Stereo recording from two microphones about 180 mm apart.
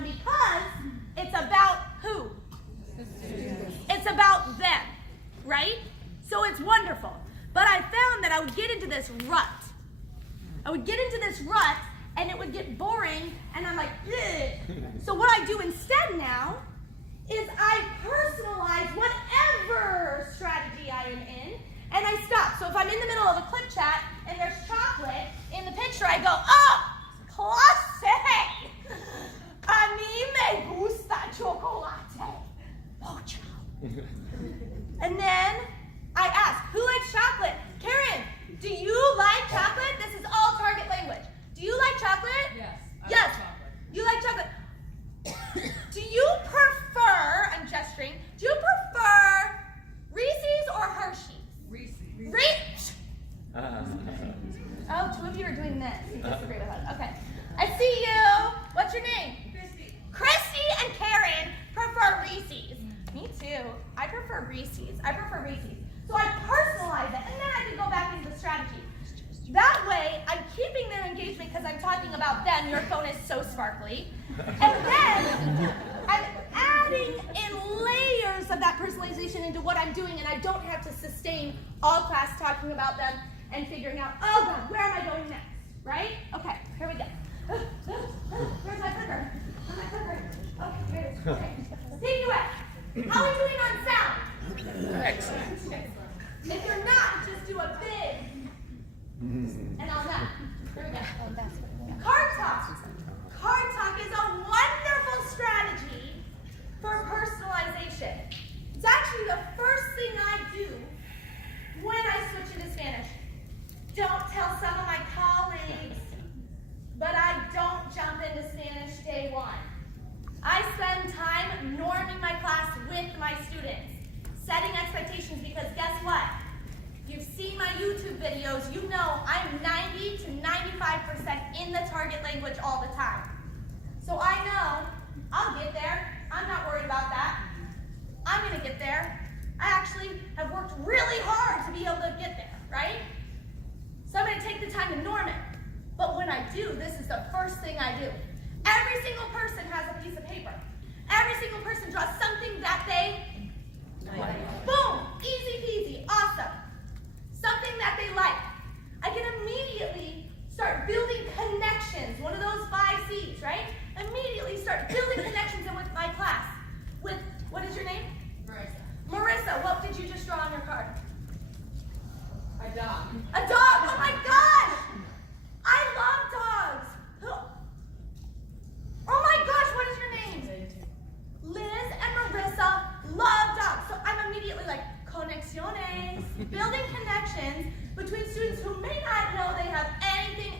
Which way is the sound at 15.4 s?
10° left (ahead or behind).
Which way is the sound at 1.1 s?
10° left (ahead or behind).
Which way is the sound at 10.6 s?
5° left (ahead or behind).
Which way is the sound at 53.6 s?
80° left.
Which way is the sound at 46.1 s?
5° left (ahead or behind).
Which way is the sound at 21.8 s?
10° left (ahead or behind).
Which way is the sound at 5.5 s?
10° left (ahead or behind).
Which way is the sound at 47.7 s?
5° left (ahead or behind).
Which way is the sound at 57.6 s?
5° left (ahead or behind).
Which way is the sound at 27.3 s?
Centre (ahead or behind).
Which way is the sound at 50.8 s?
Centre (ahead or behind).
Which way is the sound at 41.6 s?
Centre (ahead or behind).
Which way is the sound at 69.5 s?
5° left (ahead or behind).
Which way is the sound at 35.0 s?
5° left (ahead or behind).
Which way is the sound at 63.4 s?
Centre (ahead or behind).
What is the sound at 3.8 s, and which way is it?
Music, 5° left (ahead or behind).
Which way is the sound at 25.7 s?
Centre (ahead or behind).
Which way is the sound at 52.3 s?
5° left (ahead or behind).